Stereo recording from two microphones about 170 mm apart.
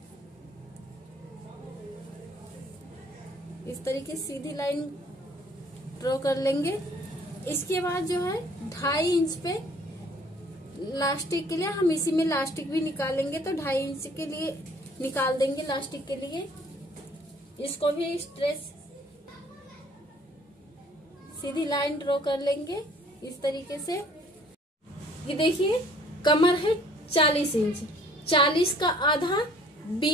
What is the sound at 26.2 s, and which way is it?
A woman's voice, 30° left (ahead or behind).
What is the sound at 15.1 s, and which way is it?
A woman's voice, 15° left (ahead or behind).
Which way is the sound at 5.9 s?
20° left (ahead or behind).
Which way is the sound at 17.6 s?
35° left (ahead or behind).